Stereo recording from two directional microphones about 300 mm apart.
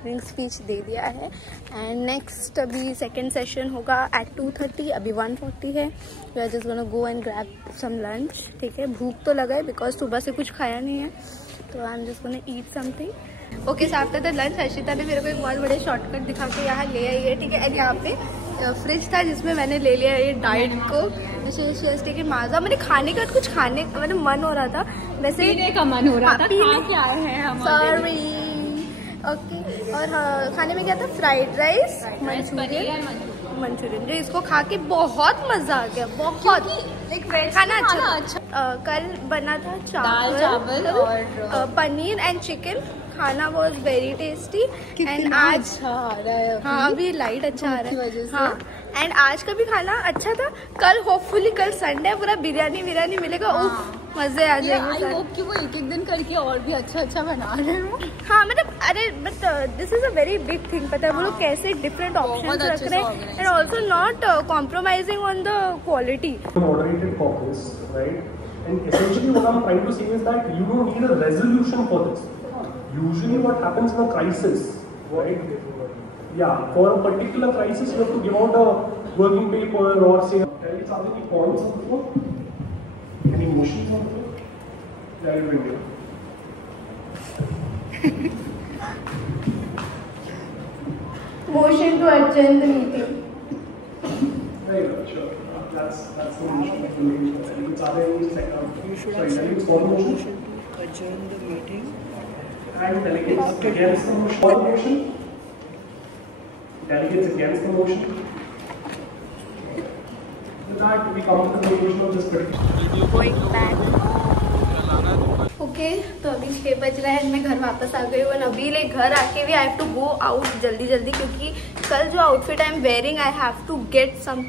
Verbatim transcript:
Speech दे दिया है। And next अभी सेकेंड सेशन होगा एट टू थर्टी, अभी वन फोर्टी है। We are just gonna go and grab some lunch. ठीक है, भूख तो लगा है बिकॉज सुबह से कुछ खाया नहीं है, तो I am just gonna eat something. Okay, so after the lunch Harshita ने मेरे को एक बहुत बड़े शॉर्टकट दिखा के यहाँ ले आई है। ठीक है, एंड यहाँ पे फ्रिज था जिसमें मैंने ले लिया ये डाइट को टेकन माजा। मैंने खाने का कुछ खाने का मतलब मन हो रहा था, वैसे पीने का मन हो रहा था, खा के आए हैं हम। सॉरी। ओके, और हाँ, खाने में क्या था? फ्राइड राइस, मंचूरियन मंचूरियन जो इसको खा के बहुत मजा आ गया, बहुत एक खाना अच्छा अच्छा। आ, कल बना था चावल, चावल और पनीर एंड चिकन, खाना वॉज वेरी टेस्टी। एंड आज अच्छा आ रहा है, हाँ अभी लाइट अच्छा आ रहा है, हाँ। एंड आज का भी खाना अच्छा था। कल होपफुली कल संडे पूरा बिरयानी बिरयानी मिलेगा, हाँ। उफ मजे आ जाएंगे। आई होप कि वो एक एक दिन करके और भी अच्छा अच्छा बना रहे हो। हाँ मतलब अरे but this is a very big thing, पता है वो लोग कैसे डिफरेंट ऑप्शंस रख रहे हैं and also not compromising on the quality. Moderated caucus, right? And essentially what I'm trying to say is that you don't need a resolution for this. Usually what happens in a crisis, right? Yeah, for a particular crisis you have to give out a working paper or say it's other points on the floor. Any motions on the floor? Yeah, you're doing it. Motion to adjourn the meeting. Very good, sure. Uh, that's that's the motion of the meeting. It's other any second. You should have said for motion to adjourn the meeting. And delegates against the motion. For motion. Delegates against the motion. With that, we come to the conclusion of this particular. Going back. Okay okay, तो अभी छः बज रहा है, मैं घर वापस आ गई हूँ। अभी ले घर आके भी I have to go out जल्दी जल्दी, क्योंकि कल जो outfit I am wearing I have to get some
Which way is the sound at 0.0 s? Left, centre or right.
Centre.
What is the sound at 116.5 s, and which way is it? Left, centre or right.
A woman's voice, centre.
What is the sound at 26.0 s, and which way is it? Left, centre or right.
A woman's voice, centre.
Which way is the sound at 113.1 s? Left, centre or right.
Centre.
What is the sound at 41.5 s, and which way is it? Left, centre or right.
A woman's voice, centre.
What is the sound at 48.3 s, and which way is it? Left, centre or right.
A woman's voice, centre.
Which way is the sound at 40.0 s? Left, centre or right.
Centre.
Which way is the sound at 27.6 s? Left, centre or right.
Centre.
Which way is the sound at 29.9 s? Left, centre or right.
Centre.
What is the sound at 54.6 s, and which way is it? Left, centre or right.
A woman's voice, centre.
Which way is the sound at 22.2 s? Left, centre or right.
Centre.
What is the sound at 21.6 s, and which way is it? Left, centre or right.
A woman's voice, centre.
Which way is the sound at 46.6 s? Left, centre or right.
Centre.